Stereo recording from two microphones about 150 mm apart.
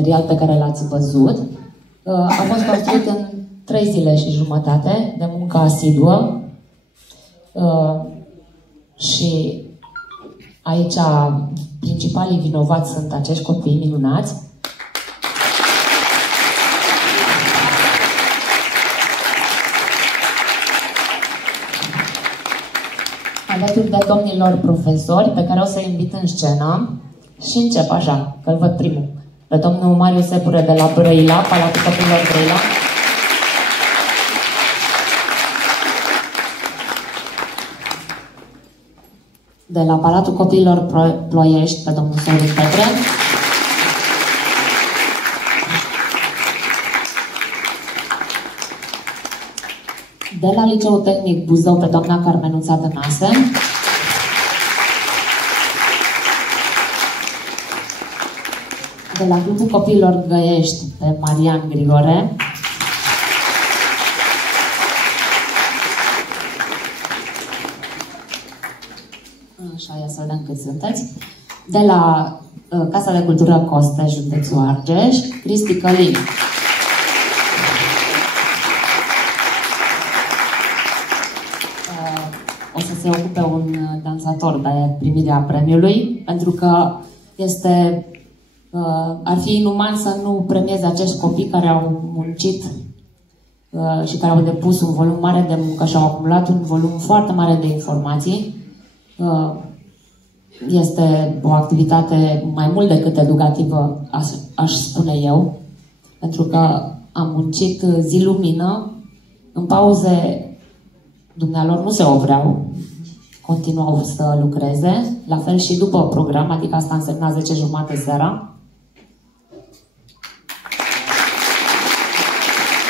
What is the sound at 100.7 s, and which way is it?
Speech, 35° left (ahead or behind).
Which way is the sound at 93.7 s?
35° left (ahead or behind).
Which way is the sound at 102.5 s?
35° left (ahead or behind).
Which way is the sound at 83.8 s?
35° left (ahead or behind).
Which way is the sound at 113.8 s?
35° left (ahead or behind).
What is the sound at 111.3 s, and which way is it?
Speech, 35° left (ahead or behind).